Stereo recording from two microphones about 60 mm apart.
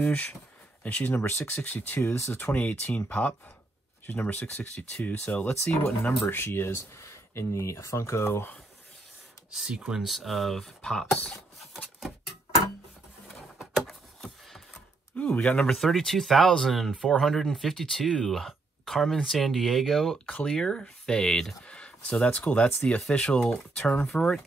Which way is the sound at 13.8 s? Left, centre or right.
Centre.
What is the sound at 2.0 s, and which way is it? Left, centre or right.
Speech, left.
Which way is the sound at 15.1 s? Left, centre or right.
Left.